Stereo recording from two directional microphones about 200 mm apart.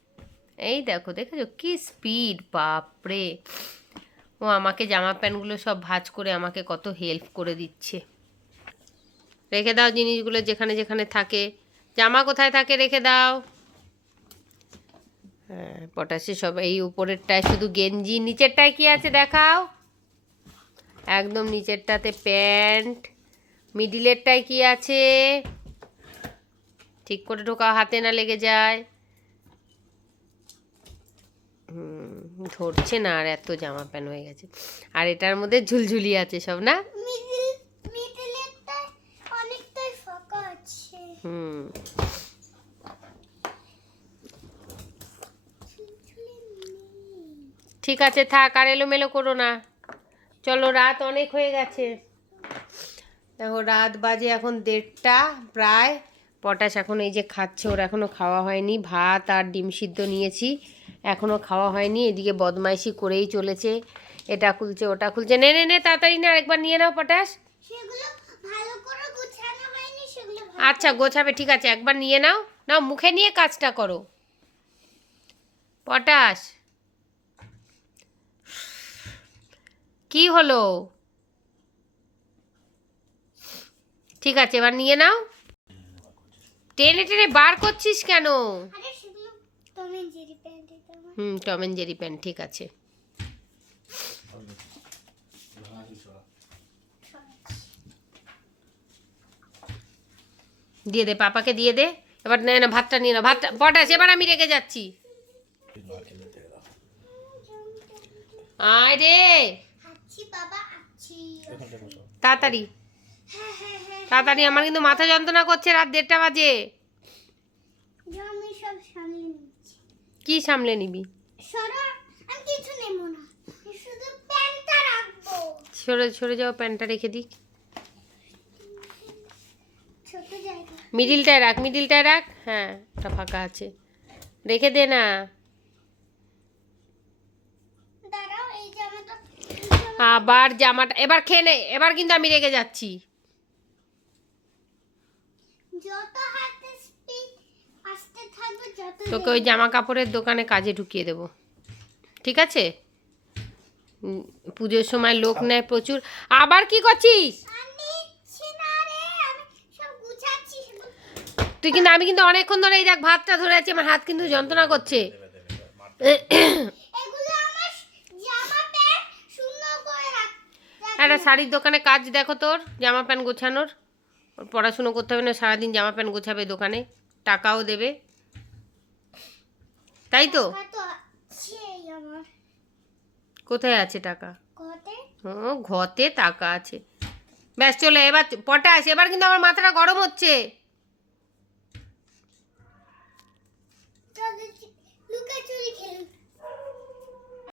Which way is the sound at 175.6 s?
5° right (ahead or behind).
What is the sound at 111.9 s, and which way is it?
Speech, 10° left (ahead or behind).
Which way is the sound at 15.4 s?
Centre (ahead or behind).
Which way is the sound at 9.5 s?
Centre (ahead or behind).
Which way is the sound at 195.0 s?
20° right (ahead or behind).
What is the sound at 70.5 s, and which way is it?
A woman's voice, centre (ahead or behind).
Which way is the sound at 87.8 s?
Centre (ahead or behind).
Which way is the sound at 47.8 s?
5° right (ahead or behind).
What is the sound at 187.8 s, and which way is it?
A child's voice, 10° right (ahead or behind).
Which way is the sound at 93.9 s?
10° right (ahead or behind).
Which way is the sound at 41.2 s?
10° right (ahead or behind).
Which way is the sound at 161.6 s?
5° right (ahead or behind).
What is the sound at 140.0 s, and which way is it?
A woman's voice, 10° left (ahead or behind).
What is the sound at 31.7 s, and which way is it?
Speech, 5° right (ahead or behind).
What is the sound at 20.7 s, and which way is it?
Speech, 10° right (ahead or behind).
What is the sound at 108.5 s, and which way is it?
A woman's voice, 20° left (ahead or behind).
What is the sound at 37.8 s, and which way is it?
Child singing, 45° left (ahead or behind).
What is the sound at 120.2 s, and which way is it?
Speech, 5° right (ahead or behind).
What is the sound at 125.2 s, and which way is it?
A child's voice, 10° right (ahead or behind).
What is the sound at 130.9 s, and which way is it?
A child's voice, 10° right (ahead or behind).